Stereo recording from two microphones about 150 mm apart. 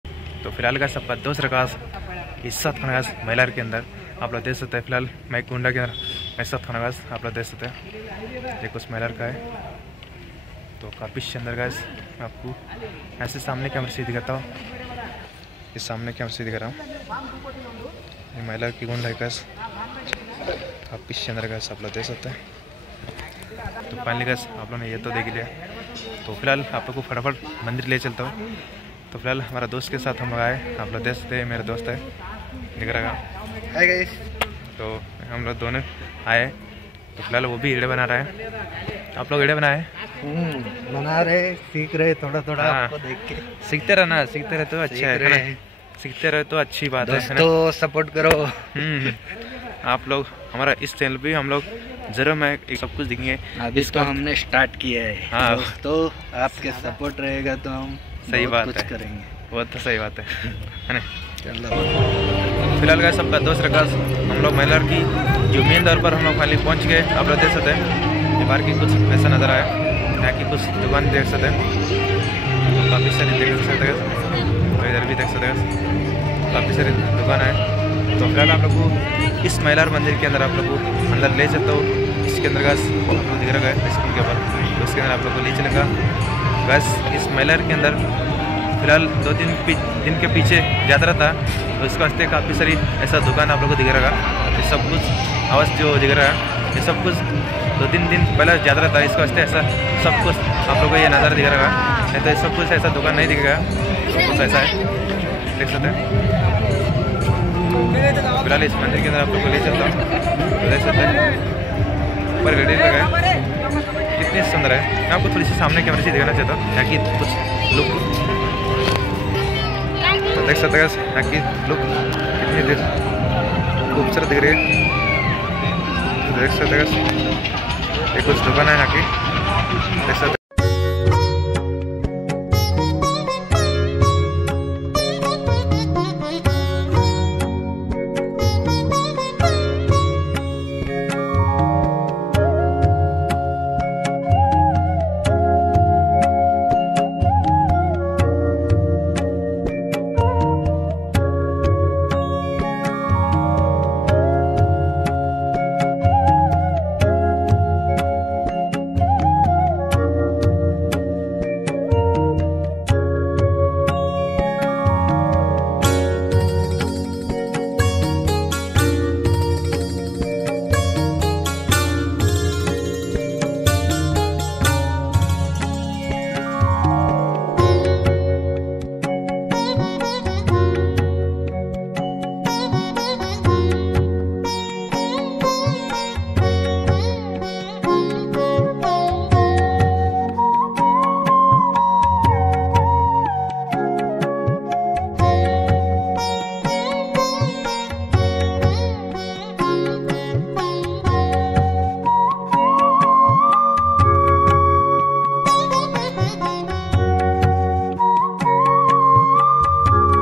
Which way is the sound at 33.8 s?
25° right (ahead or behind).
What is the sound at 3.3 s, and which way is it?
Speech, 10° left (ahead or behind).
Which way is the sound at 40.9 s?
35° left (ahead or behind).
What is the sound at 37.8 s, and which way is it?
A man's voice, 10° left (ahead or behind).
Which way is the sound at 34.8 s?
10° left (ahead or behind).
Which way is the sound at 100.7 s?
5° right (ahead or behind).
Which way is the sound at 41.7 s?
15° left (ahead or behind).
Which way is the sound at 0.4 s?
10° left (ahead or behind).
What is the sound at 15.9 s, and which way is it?
Speech, 5° left (ahead or behind).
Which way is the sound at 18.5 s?
5° left (ahead or behind).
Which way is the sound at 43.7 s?
20° right (ahead or behind).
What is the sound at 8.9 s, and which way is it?
Speech, 10° left (ahead or behind).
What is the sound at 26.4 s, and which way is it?
A man's voice, 15° left (ahead or behind).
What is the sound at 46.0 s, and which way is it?
A man's voice, 10° left (ahead or behind).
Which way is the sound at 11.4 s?
10° left (ahead or behind).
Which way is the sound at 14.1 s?
10° left (ahead or behind).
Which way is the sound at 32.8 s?
15° left (ahead or behind).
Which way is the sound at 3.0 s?
10° right (ahead or behind).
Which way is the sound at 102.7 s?
15° left (ahead or behind).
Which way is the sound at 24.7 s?
15° left (ahead or behind).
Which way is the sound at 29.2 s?
15° left (ahead or behind).